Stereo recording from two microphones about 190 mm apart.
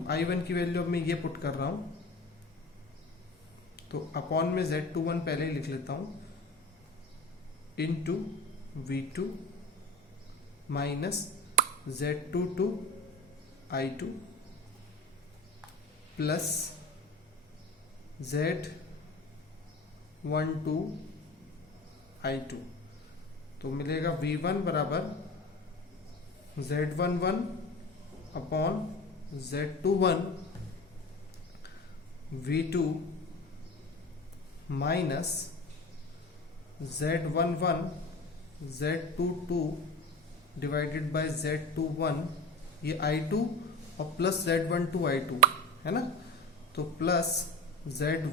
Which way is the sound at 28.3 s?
60° left (ahead or behind).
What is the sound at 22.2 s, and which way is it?
Speech, 60° left (ahead or behind).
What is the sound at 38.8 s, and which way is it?
A man's voice, 60° left (ahead or behind).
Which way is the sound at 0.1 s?
60° left (ahead or behind).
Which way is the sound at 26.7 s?
60° left (ahead or behind).